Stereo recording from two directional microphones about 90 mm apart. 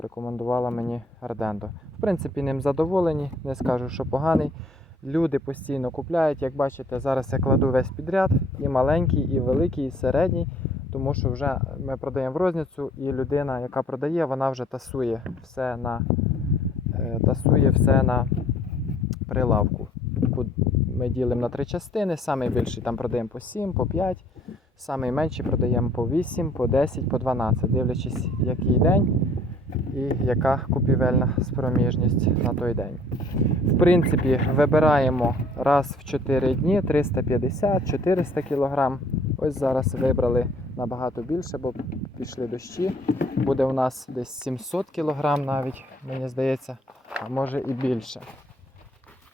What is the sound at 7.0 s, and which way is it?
Speech, 5° left (ahead or behind).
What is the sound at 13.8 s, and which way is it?
Speech, 10° left (ahead or behind).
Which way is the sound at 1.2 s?
5° right (ahead or behind).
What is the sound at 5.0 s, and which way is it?
Speech, 10° left (ahead or behind).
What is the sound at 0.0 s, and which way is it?
Speech, 20° left (ahead or behind).